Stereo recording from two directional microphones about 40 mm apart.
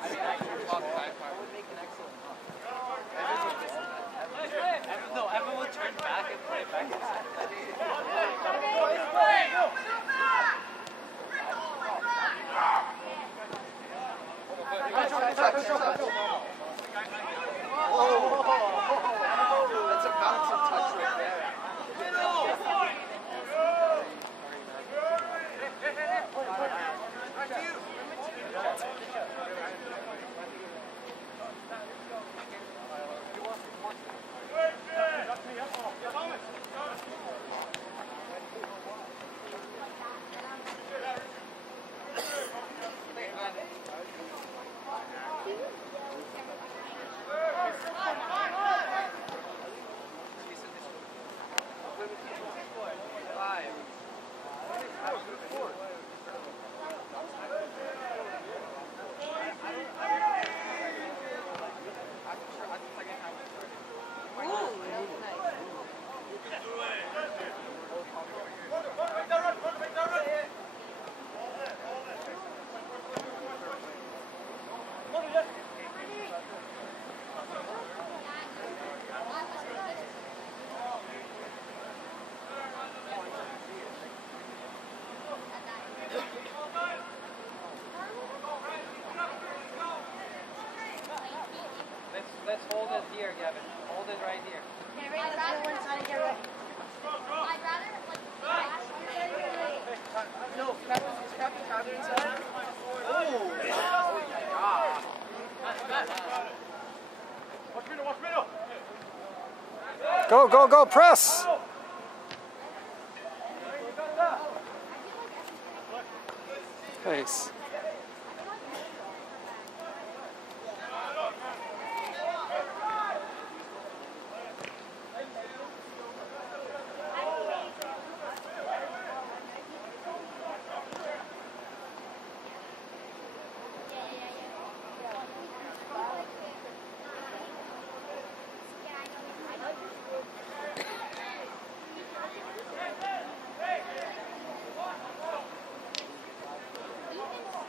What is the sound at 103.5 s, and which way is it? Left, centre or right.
Chatter, left.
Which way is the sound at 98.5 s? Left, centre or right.
Centre.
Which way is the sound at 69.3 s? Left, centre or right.
Centre.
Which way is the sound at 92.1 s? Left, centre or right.
Left.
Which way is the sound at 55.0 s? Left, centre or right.
Left.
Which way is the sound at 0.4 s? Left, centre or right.
Centre.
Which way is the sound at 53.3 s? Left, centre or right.
Left.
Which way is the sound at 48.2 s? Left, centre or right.
Centre.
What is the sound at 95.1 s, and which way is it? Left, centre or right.
Chatter, centre.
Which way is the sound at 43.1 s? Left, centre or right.
Left.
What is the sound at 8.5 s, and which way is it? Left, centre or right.
Chatter, left.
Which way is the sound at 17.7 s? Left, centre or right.
Right.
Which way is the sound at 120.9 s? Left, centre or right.
Centre.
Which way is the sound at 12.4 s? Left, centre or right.
Left.